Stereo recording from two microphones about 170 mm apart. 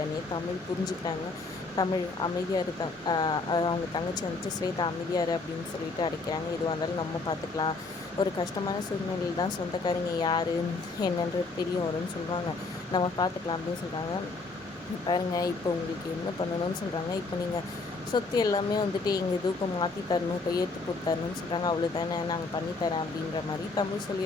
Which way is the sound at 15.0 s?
25° left (ahead or behind).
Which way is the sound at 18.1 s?
25° left (ahead or behind).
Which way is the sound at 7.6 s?
25° left (ahead or behind).